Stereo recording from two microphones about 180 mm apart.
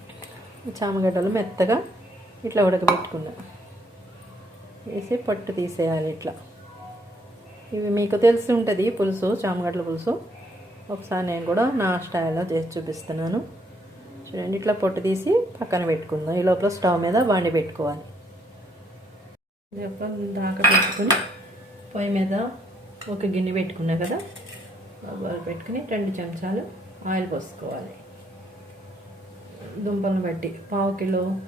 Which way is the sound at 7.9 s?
15° right (ahead or behind).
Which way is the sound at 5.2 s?
20° right (ahead or behind).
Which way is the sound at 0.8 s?
20° right (ahead or behind).